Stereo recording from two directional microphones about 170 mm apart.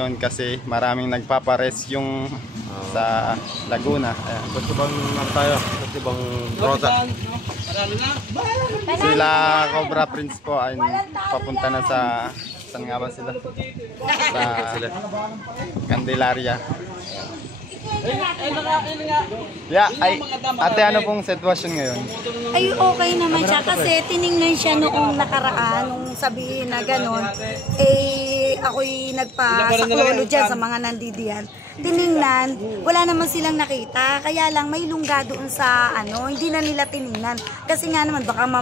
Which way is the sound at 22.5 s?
45° right (ahead or behind).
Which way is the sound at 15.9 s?
5° left (ahead or behind).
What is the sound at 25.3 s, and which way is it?
A woman's voice, 20° right (ahead or behind).